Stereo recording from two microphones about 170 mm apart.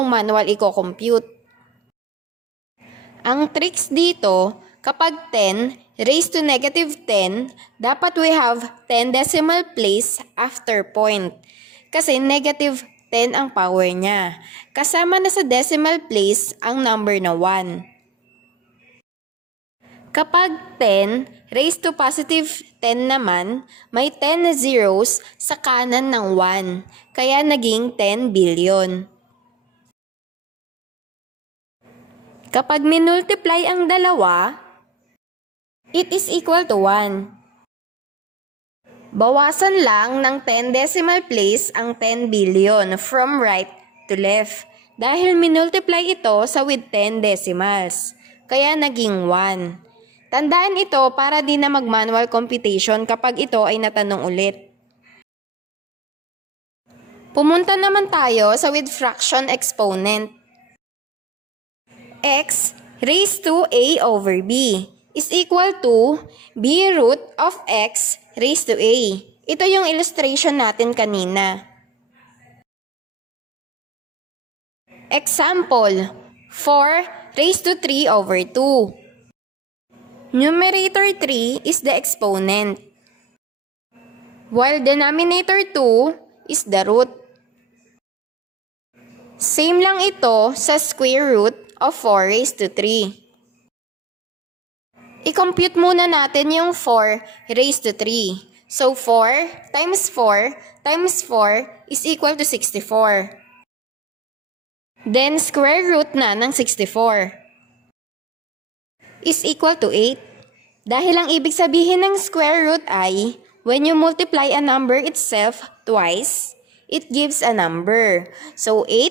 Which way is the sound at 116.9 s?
20° right (ahead or behind).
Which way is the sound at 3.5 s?
25° right (ahead or behind).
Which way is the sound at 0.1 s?
30° right (ahead or behind).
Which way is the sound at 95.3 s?
25° right (ahead or behind).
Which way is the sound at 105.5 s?
25° right (ahead or behind).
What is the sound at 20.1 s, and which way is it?
A woman's voice, 35° right (ahead or behind).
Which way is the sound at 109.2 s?
25° right (ahead or behind).